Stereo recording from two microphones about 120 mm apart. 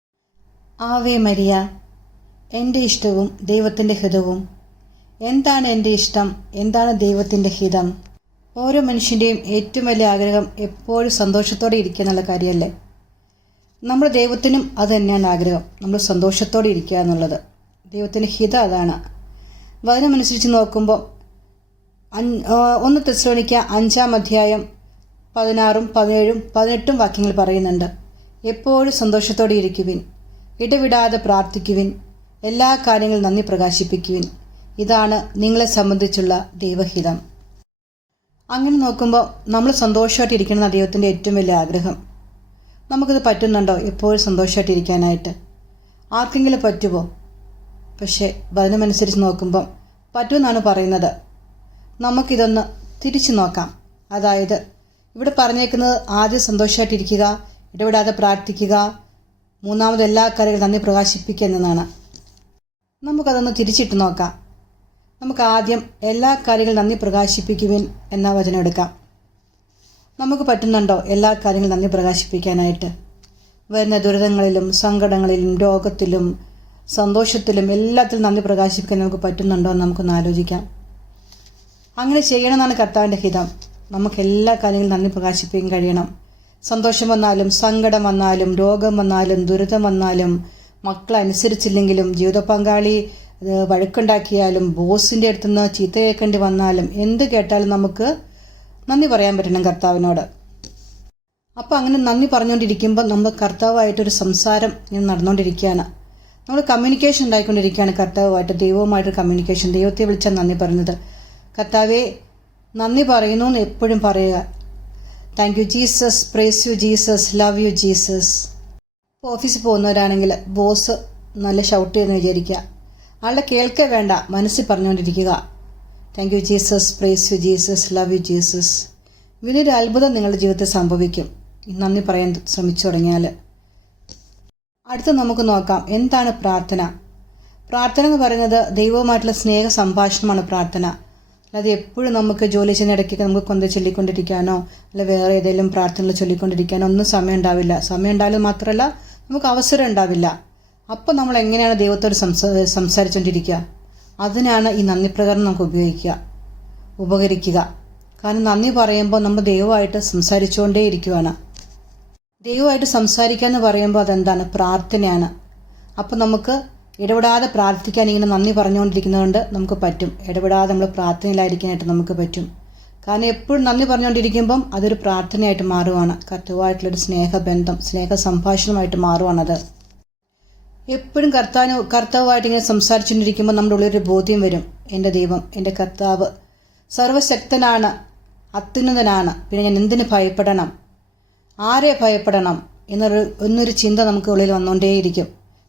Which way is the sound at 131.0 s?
25° left (ahead or behind).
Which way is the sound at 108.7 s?
25° left (ahead or behind).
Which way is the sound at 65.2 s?
25° left (ahead or behind).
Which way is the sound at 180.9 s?
25° left (ahead or behind).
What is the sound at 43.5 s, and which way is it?
Speech, 25° left (ahead or behind).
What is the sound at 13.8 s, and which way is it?
Speech, 25° left (ahead or behind).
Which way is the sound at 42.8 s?
25° left (ahead or behind).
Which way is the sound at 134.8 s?
25° left (ahead or behind).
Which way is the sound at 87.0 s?
25° left (ahead or behind).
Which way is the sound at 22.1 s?
25° left (ahead or behind).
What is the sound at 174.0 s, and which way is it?
Speech, 25° left (ahead or behind).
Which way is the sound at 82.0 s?
25° left (ahead or behind).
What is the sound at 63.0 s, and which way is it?
Speech, 25° left (ahead or behind).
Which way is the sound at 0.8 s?
25° left (ahead or behind).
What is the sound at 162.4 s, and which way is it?
Speech, 25° left (ahead or behind).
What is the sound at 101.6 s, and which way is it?
A woman's voice, 25° left (ahead or behind).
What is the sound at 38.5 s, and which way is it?
Speech, 25° left (ahead or behind).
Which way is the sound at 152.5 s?
25° left (ahead or behind).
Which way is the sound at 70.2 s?
25° left (ahead or behind).